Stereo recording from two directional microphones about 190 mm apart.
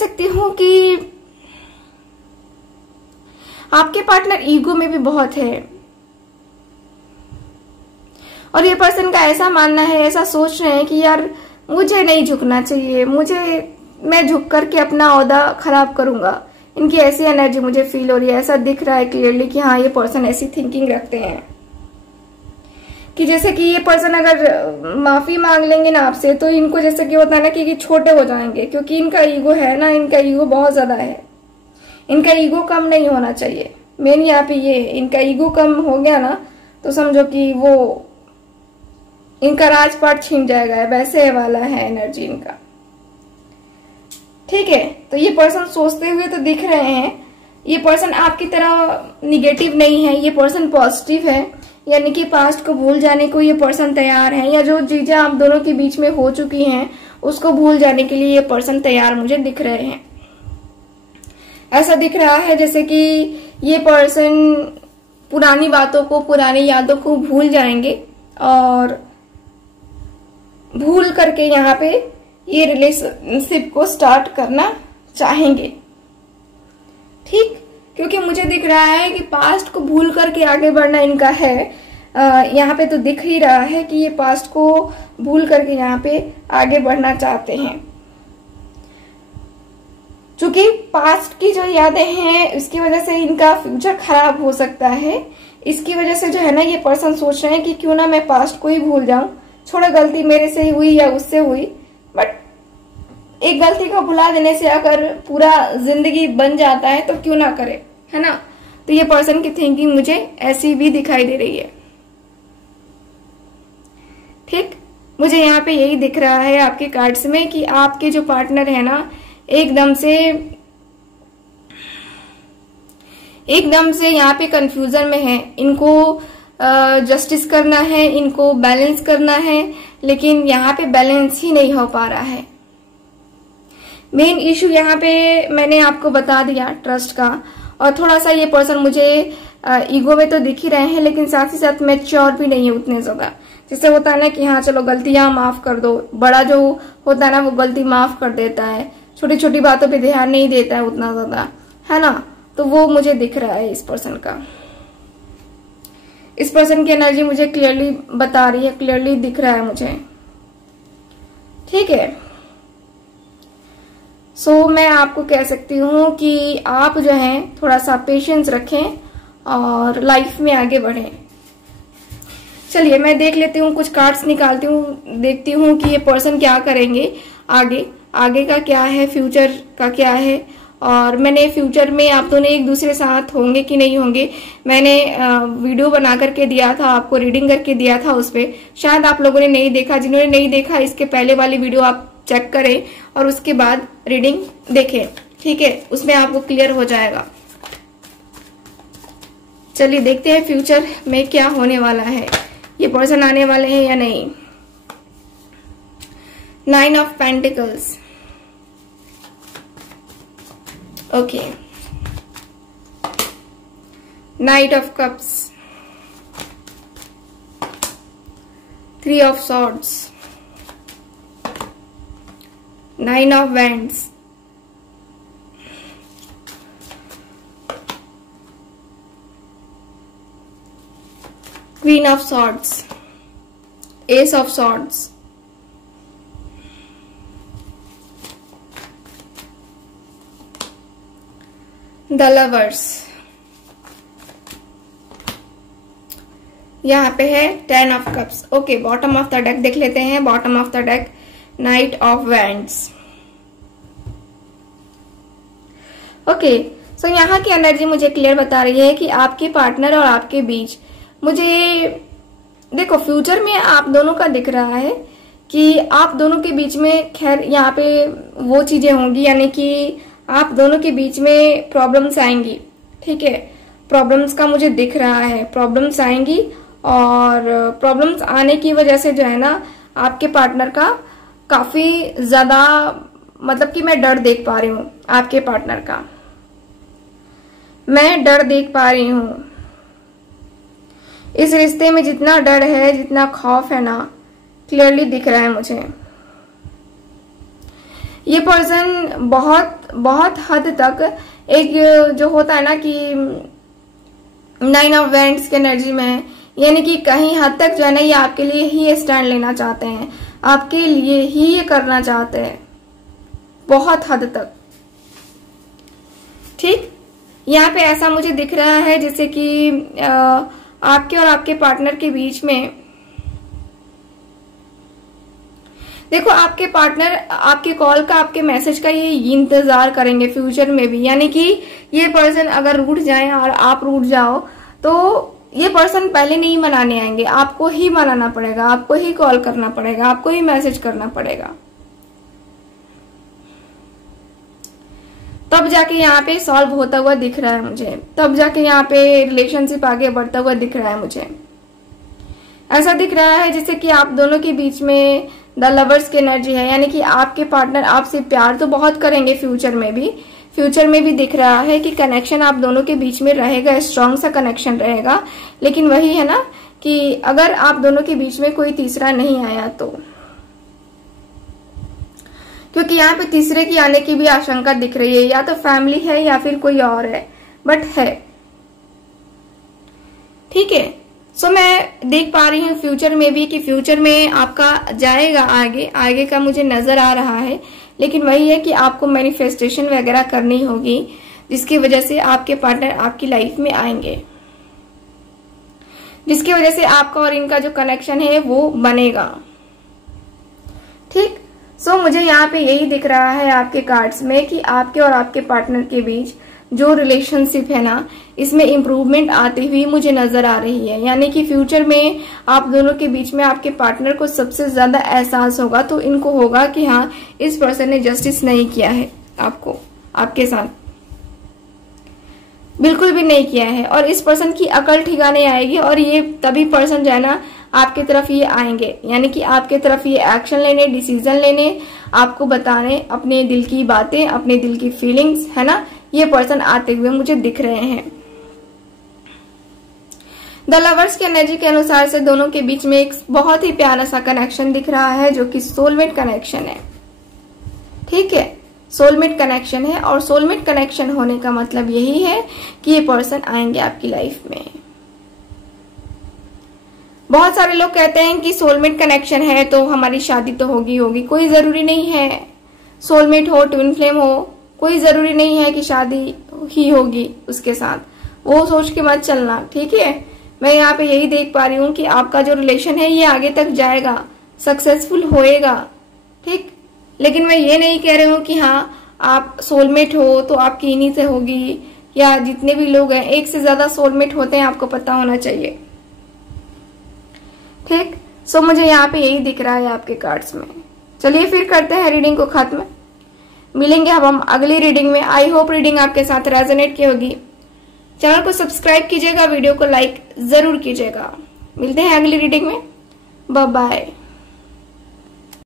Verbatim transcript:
सकती हूँ कि आपके पार्टनर ईगो में भी बहुत है और ये पर्सन का ऐसा मानना है, ऐसा सोच रहे हैं कि यार मुझे नहीं झुकना चाहिए, मुझे मैं झुक करके अपना ओहदा खराब करूंगा। इनकी ऐसी एनर्जी मुझे फील हो रही है, ऐसा दिख रहा है क्लियरली कि हाँ ये पर्सन ऐसी थिंकिंग रखते हैं कि जैसे कि ये पर्सन अगर माफी मांग लेंगे ना आपसे तो इनको जैसे कि होता है ना कि, कि छोटे हो जाएंगे, क्योंकि इनका ईगो है ना, इनका ईगो बहुत ज्यादा है। इनका ईगो कम नहीं होना चाहिए। मेन यहाँ पे ये इनका ईगो कम हो गया ना तो समझो कि वो इनका राजपाट छीन जाएगा, वैसे वाला है एनर्जी इनका। ठीक है, तो ये पर्सन सोचते हुए तो दिख रहे हैं। ये पर्सन आपकी तरह निगेटिव नहीं है, ये पर्सन पॉजिटिव है, यानी कि पास्ट को भूल जाने को ये पर्सन तैयार है, या जो चीजें आप दोनों के बीच में हो चुकी हैं उसको भूल जाने के लिए ये पर्सन तैयार मुझे दिख रहे हैं। ऐसा दिख रहा है जैसे कि ये पर्सन पुरानी बातों को, पुरानी यादों को भूल जाएंगे और भूल करके यहाँ पे ये रिलेशनशिप को स्टार्ट करना चाहेंगे। ठीक, क्योंकि मुझे दिख रहा है कि पास्ट को भूल करके आगे बढ़ना इनका है। यहाँ पे तो दिख ही रहा है कि ये पास्ट को भूल करके यहाँ पे आगे बढ़ना चाहते हैं, क्योंकि पास्ट की जो यादें हैं इसकी वजह से इनका फ्यूचर खराब हो सकता है। इसकी वजह से जो है ना ये पर्सन सोच रहे हैं कि क्यों ना मैं पास्ट को ही भूल जाऊं, छोड़ो गलती मेरे से ही हुई या उससे हुई, बट एक गलती को भुला देने से अगर पूरा जिंदगी बन जाता है तो क्यों ना करे, है ना। तो ये पर्सन की थिंकिंग मुझे ऐसी भी दिखाई दे रही है। ठीक, मुझे यहाँ पे यही दिख रहा है आपके कार्ड्स में कि आपके जो पार्टनर है ना एकदम से एकदम से यहाँ पे कंफ्यूजन में है। इनको जस्टिस करना है, इनको बैलेंस करना है, लेकिन यहाँ पे बैलेंस ही नहीं हो पा रहा है। मेन इशू यहाँ पे मैंने आपको बता दिया ट्रस्ट का, और थोड़ा सा ये पर्सन मुझे ईगो में तो दिख ही रहे हैं, लेकिन साथ ही साथ मैच्योर भी नहीं है उतने ज्यादा। जिससे होता है ना कि हाँ चलो गलतियां माफ कर दो, बड़ा जो होता है ना वो गलती माफ कर देता है, छोटी छोटी बातों पे ध्यान नहीं देता है उतना ज्यादा, है ना। तो वो मुझे दिख रहा है इस पर्सन का। इस पर्सन की एनर्जी मुझे क्लियरली बता रही है, क्लियरली दिख रहा है मुझे। ठीक है, सो so, मैं आपको कह सकती हूँ कि आप जो है थोड़ा सा पेशेंस रखें और लाइफ में आगे बढ़ें। चलिए मैं देख लेती हूँ, कुछ कार्ड्स निकालती हूँ, देखती हूँ कि ये पर्सन क्या करेंगे आगे, आगे का क्या है, फ्यूचर का क्या है, और मैंने फ्यूचर में आप दोनों एक दूसरे साथ होंगे कि नहीं होंगे मैंने वीडियो बना करके दिया था, आपको रीडिंग करके दिया था उस पर। शायद आप लोगों ने नहीं देखा, जिन्होंने नहीं देखा इसके पहले वाली वीडियो आप चेक करें और उसके बाद रीडिंग देखें। ठीक है, उसमें आपको क्लियर हो जाएगा। चलिए देखते हैं फ्यूचर में क्या होने वाला है, ये पर्सन आने वाले हैं या नहीं। Nine of pentacles, okay, night of cups, three of swords, nine of wands, queen of swords, S of swords, the lovers, यहाँ पे है ten of cups. Okay, bottom of the deck देख लेते हैं। Bottom of the deck, night of wands, okay, सो यहाँ की energy मुझे clear बता रही है कि आपके पार्टनर और आपके बीच, मुझे देखो फ्यूचर में आप दोनों का दिख रहा है कि आप दोनों के बीच में, खैर यहाँ पे वो चीजें होंगी, यानी कि आप दोनों के बीच में प्रॉब्लम्स आएंगी, ठीक है। प्रॉब्लम्स का मुझे दिख रहा है, प्रॉब्लम्स आएंगी और प्रॉब्लम्स आने की वजह से जो है ना आपके पार्टनर का काफी ज्यादा, मतलब कि मैं डर देख पा रही हूँ आपके पार्टनर का, मैं डर देख पा रही हूँ। इस रिश्ते में जितना डर है, जितना खौफ है ना, क्लियरली दिख रहा है मुझे। ये पर्सन बहुत बहुत हद तक एक जो होता है ना कि नाइन ऑफ वेंट्स की एनर्जी में, यानी कि कहीं हद तक जो है ना ये आपके लिए ही स्टैंड लेना चाहते हैं, आपके लिए ही ये करना चाहते हैं बहुत हद तक, ठीक। यहाँ पे ऐसा मुझे दिख रहा है जैसे कि आ, आपके और आपके पार्टनर के बीच में, देखो आपके पार्टनर आपके कॉल का, आपके मैसेज का ये इंतजार करेंगे फ्यूचर में भी, यानी कि ये पर्सन अगर रूठ जाए और आप रूठ जाओ तो ये पर्सन पहले नहीं मनाने आएंगे, आपको ही मनाना पड़ेगा, आपको ही कॉल करना पड़ेगा, आपको ही मैसेज करना पड़ेगा, तब जाके यहाँ पे सॉल्व होता हुआ दिख रहा है मुझे, तब जाके यहाँ पे रिलेशनशिप आगे बढ़ता हुआ दिख रहा है मुझे। ऐसा दिख रहा है जैसे कि आप दोनों के बीच में द लवर्स की एनर्जी है, यानी कि आपके पार्टनर आपसे प्यार तो बहुत करेंगे फ्यूचर में भी, फ्यूचर में भी दिख रहा है कि कनेक्शन आप दोनों के बीच में रहेगा, स्ट्रांग सा कनेक्शन रहेगा। लेकिन वही है ना कि अगर आप दोनों के बीच में कोई तीसरा नहीं आया तो, क्योंकि यहाँ पे तीसरे की आने की भी आशंका दिख रही है, या तो फैमिली है या फिर कोई और है, बट है, ठीक है। सो so, मैं देख पा रही हूँ फ्यूचर में भी कि फ्यूचर में आपका जाएगा आगे, आगे का मुझे नजर आ रहा है। लेकिन वही है कि आपको मैनिफेस्टेशन वगैरह करनी होगी, जिसकी वजह से आपके पार्टनर आपकी लाइफ में आएंगे, जिसकी वजह से आपका और इनका जो कनेक्शन है वो बनेगा, ठीक। सो so, मुझे यहाँ पे यही दिख रहा है आपके कार्ड्स में कि आपके और आपके पार्टनर के बीच जो रिलेशनशिप है ना, इसमें इम्प्रूवमेंट आती हुई मुझे नजर आ रही है। यानी कि फ्यूचर में आप दोनों के बीच में आपके पार्टनर को सबसे ज्यादा एहसास होगा, तो इनको होगा कि हाँ इस पर्सन ने जस्टिस नहीं किया है आपको, आपके साथ बिल्कुल भी नहीं किया है, और इस पर्सन की अकल ठिकाने आएगी और ये तभी पर्सन जो है ना आपके तरफ ये आएंगे, यानी कि आपके तरफ ये एक्शन लेने, डिसीजन लेने, आपको बताने अपने दिल की बातें, अपने दिल की फीलिंग्स, है ना, ये पर्सन आते हुए मुझे दिख रहे हैं। द लवर्स की एनर्जी के अनुसार से दोनों के बीच में एक बहुत ही प्यारा सा कनेक्शन दिख रहा है, जो कि सोलमेट कनेक्शन है, ठीक है। सोलमेट कनेक्शन है, और सोलमेट कनेक्शन होने का मतलब यही है कि ये पर्सन आएंगे आपकी लाइफ में। बहुत सारे लोग कहते हैं कि सोलमेट कनेक्शन है तो हमारी शादी तो होगी होगी कोई जरूरी नहीं है। सोलमेट हो, ट्विन फ्लेम हो, कोई जरूरी नहीं है कि शादी ही होगी उसके साथ, वो सोच के मत चलना, ठीक है। मैं यहाँ पे यही देख पा रही हूँ कि आपका जो रिलेशन है ये आगे तक जाएगा, सक्सेसफुल होएगा, ठीक। लेकिन मैं ये नहीं कह रही हूँ कि हाँ आप सोलमेट हो तो आपकी इन्हीं से होगी, या जितने भी लोग हैं एक से ज्यादा सोलमेट होते हैं, आपको पता होना चाहिए, ठीक। सो मुझे यहाँ पे यही दिख रहा है आपके कार्ड्स में। चलिए फिर करते हैं रीडिंग को खत्म, मिलेंगे अब हम अगली रीडिंग में। आई होप रीडिंग आपके साथ रेजोनेट की होगी। चैनल को सब्सक्राइब कीजिएगा, वीडियो को लाइक जरूर कीजिएगा। मिलते हैं अगली रीडिंग में, बाय बाय।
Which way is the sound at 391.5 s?
35° left (ahead or behind).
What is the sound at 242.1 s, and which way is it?
Speech, 45° left (ahead or behind).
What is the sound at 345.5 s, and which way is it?
A woman's voice, 30° left (ahead or behind).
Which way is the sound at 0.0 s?
25° left (ahead or behind).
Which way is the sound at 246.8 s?
40° left (ahead or behind).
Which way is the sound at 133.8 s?
25° left (ahead or behind).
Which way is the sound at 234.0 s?
45° left (ahead or behind).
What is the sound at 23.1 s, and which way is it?
A woman's voice, 25° left (ahead or behind).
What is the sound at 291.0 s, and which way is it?
A woman's voice, 20° left (ahead or behind).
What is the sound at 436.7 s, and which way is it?
A woman's voice, 25° left (ahead or behind).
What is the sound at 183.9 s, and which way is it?
A woman's voice, 35° left (ahead or behind).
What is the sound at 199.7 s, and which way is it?
A woman's voice, 50° left (ahead or behind).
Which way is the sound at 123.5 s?
30° left (ahead or behind).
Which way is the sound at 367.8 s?
20° left (ahead or behind).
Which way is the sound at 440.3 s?
25° left (ahead or behind).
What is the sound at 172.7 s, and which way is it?
A woman's voice, 45° left (ahead or behind).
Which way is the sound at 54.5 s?
15° left (ahead or behind).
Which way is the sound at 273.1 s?
40° left (ahead or behind).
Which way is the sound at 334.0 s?
15° left (ahead or behind).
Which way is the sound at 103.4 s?
20° left (ahead or behind).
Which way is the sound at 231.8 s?
35° left (ahead or behind).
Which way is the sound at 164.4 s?
20° left (ahead or behind).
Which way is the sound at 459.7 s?
30° left (ahead or behind).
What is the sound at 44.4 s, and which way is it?
A woman's voice, 25° left (ahead or behind).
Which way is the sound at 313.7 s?
20° left (ahead or behind).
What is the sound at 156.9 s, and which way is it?
A woman's voice, 20° left (ahead or behind).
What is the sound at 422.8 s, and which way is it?
A woman's voice, 30° left (ahead or behind).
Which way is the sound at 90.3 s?
20° left (ahead or behind).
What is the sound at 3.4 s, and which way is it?
A woman's voice, 25° left (ahead or behind).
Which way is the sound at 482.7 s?
25° left (ahead or behind).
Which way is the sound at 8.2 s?
25° left (ahead or behind).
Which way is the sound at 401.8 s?
15° left (ahead or behind).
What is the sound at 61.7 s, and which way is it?
Speech, 25° left (ahead or behind).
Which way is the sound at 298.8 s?
20° left (ahead or behind).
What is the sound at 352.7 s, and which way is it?
A woman's voice, 25° left (ahead or behind).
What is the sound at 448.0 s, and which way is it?
A woman's voice, 20° left (ahead or behind).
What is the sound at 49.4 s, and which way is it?
A woman's voice, 35° left (ahead or behind).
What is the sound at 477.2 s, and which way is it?
A woman's voice, 40° left (ahead or behind).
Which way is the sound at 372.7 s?
20° left (ahead or behind).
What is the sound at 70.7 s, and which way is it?
A woman's voice, 25° left (ahead or behind).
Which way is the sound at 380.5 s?
30° left (ahead or behind).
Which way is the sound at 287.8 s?
20° left (ahead or behind).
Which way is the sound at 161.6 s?
20° left (ahead or behind).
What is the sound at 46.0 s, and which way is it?
Speech, 25° left (ahead or behind).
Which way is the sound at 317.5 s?
30° left (ahead or behind).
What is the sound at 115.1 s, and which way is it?
A woman's voice, 35° left (ahead or behind).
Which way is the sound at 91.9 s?
25° left (ahead or behind).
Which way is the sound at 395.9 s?
30° left (ahead or behind).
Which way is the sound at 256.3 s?
25° left (ahead or behind).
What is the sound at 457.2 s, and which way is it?
A woman's voice, 20° left (ahead or behind).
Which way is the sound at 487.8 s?
15° left (ahead or behind).